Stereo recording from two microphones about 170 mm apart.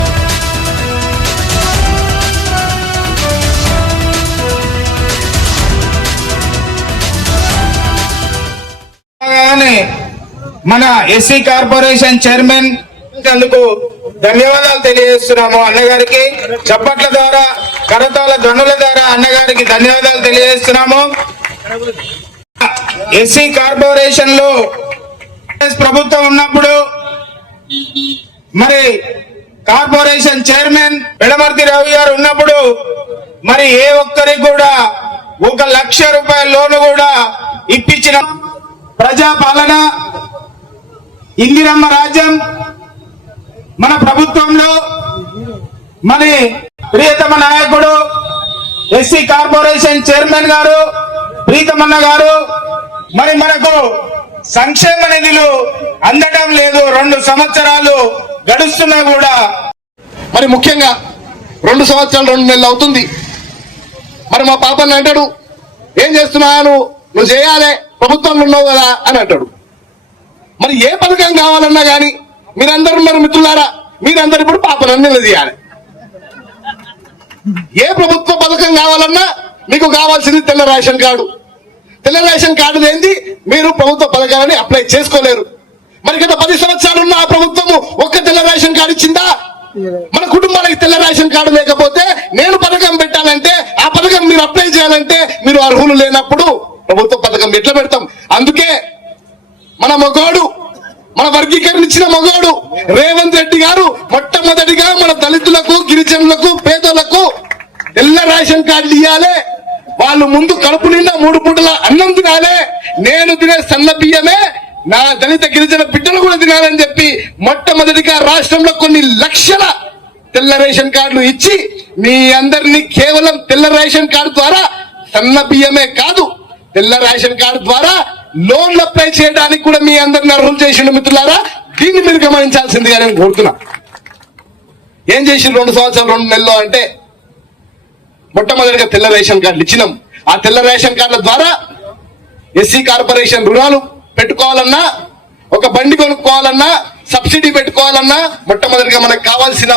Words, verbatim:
మన SC corporation chairman అందుకు ధన్యవాదాలు తెలియజేస్తున్నాము. అన్నగారికి చప్పట్ల ద్వారా కరతాళ ధ్వనుల ద్వారా అన్నగారికి ధన్యవాదాలు తెలియజేస్తున్నాము. ఎస్సీ కార్పొరేషన్ లో ప్రభుత్వం ఉన్నప్పుడు మరి కార్పొరేషన్ చైర్మన్ పెడమర్తి రవి గారు ఉన్నప్పుడు మరి ఏ ఒక్కరికి కూడా ఒక లక్ష రూపాయల లోను కూడా ఇప్పించిన ప్రజాపాలన ఇందిరమ్మ రాజ్యం మన ప్రభుత్వంలో మరి ప్రియతమ నాయకుడు ఎస్సీ కార్పొరేషన్ చైర్మన్ గారు ప్రీతమన్న గారు మరి మనకు సంక్షేమ నిధులు అందడం లేదు. రెండు సంవత్సరాలు గడుస్తున్నా కూడా మరి ముఖ్యంగా రెండు సంవత్సరాలు రెండు నెలలు అవుతుంది. మరి మా పాపని అంటాడు, ఏం చేస్తున్నాను నువ్వు చేయాలి ప్రభుత్వంలో ఉన్నావు కదా అని అంటాడు. మరి ఏ పథకం కావాలన్నా గాని మీరందరూ ఉన్నారు మిత్రులారా, మీరందరూ ఇప్పుడు పాపనన్నీ నిలదీయాలి. ఏ ప్రభుత్వ పథకం కావాలన్నా మీకు కావాల్సింది తెల్ల రేషన్ కార్డు. తెల్ల రేషన్ కార్డు లేనిది మీరు ప్రభుత్వ పథకాలని అప్లై చేసుకోలేరు. మరి గత పది సంవత్సరాలు ఉన్న ఆ ప్రభుత్వము ఒక్క తెల్ల రేషన్ కార్డు ఇచ్చిందా? మన కుటుంబానికి తెల్ల రేషన్ కార్డు లేకపోతే నేను పథకం పెట్టాలంటే ఆ పథకం మీరు అప్లై చేయాలంటే మీరు అర్హులు లేనప్పుడు ప్రభుత్వ పథకం ఎట్లా పెడతాం? అందుకే మన మగోడు మన వర్గీకరణ ఇచ్చిన మగోడు రేవంత్ రెడ్డి గారు మొట్టమొదటిగా మన దళితులకు గిరిజనులకు పేదలకు తెల్ల రేషన్ కార్డులు ఇవ్వాలి. వాళ్ళు ముందు కడుపు నిండా మూడు పూటల అన్నం తినాలే, నేను తినే సన్న బియ్యమే నా దళిత గిరిజన బిడ్డలు కూడా తినాలని చెప్పి మొట్టమొదటిగా రాష్ట్రంలో కొన్ని లక్షల తెల్ల రేషన్ కార్డులు ఇచ్చి మీ అందరినీ కేవలం తెల్ల రేషన్ కార్డు ద్వారా సన్న బియ్యమే కాదు తెల్ల రేషన్ కార్డు ద్వారా లోన్లు అప్లై చేయడానికి కూడా మీ అందరిని అర్హులు చేసిండు మిత్రులారా. దీన్ని మీరు గమనించాల్సిందిగా నేను కోరుతున్నా. ఏం చేసిండు రెండు సంవత్సరాలు రెండు నెలలు అంటే మొట్టమొదటిగా తెల్ల రేషన్ కార్డులు ఇచ్చినాం. ఆ తెల్ల రేషన్ కార్డుల ద్వారా ఎస్సీ కార్పొరేషన్ రుణాలు పెట్టుకోవాలన్నా, ఒక బండి కొనుక్కోవాలన్నా, సబ్సిడీ పెట్టుకోవాలన్నా మొట్టమొదటిగా మనకు కావాల్సిన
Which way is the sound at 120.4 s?
70° right (ahead or behind).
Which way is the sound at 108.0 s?
Centre (ahead or behind).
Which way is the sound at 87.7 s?
Centre (ahead or behind).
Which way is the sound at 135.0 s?
5° right (ahead or behind).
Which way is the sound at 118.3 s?
70° right (ahead or behind).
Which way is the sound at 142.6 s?
5° right (ahead or behind).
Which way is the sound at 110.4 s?
5° right (ahead or behind).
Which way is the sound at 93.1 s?
Centre (ahead or behind).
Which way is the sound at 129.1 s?
5° right (ahead or behind).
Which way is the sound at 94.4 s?
Centre (ahead or behind).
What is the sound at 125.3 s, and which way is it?
A man's voice, 65° right (ahead or behind).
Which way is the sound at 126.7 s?
70° right (ahead or behind).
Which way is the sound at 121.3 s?
Centre (ahead or behind).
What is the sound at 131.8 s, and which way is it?
A man's voice, 5° right (ahead or behind).